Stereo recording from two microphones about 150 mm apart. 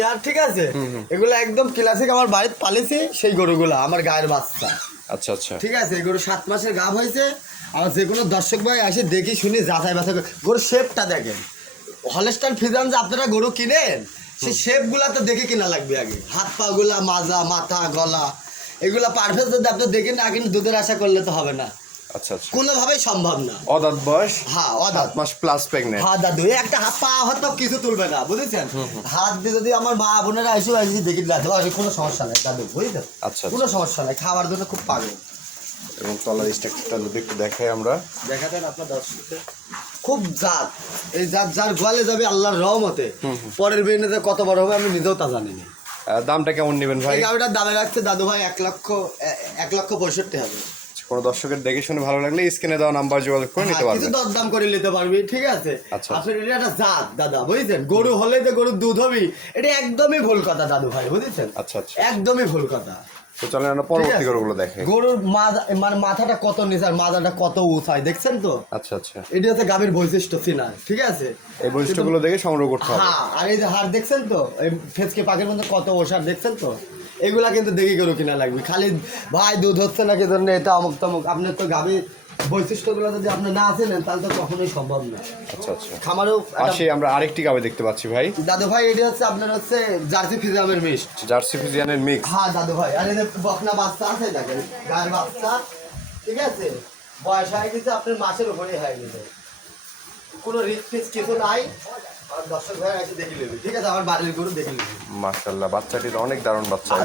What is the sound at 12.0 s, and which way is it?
A man's voice, 40° left (ahead or behind).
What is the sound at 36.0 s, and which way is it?
Speech, 20° left (ahead or behind).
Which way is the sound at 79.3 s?
85° left.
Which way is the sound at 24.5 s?
75° left (ahead or behind).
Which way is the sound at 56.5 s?
75° left (ahead or behind).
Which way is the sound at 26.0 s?
60° left (ahead or behind).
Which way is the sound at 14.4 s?
90° left.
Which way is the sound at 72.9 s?
90° left.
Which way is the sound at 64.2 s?
10° right (ahead or behind).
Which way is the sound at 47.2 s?
35° left (ahead or behind).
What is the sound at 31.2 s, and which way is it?
Speech, 40° left (ahead or behind).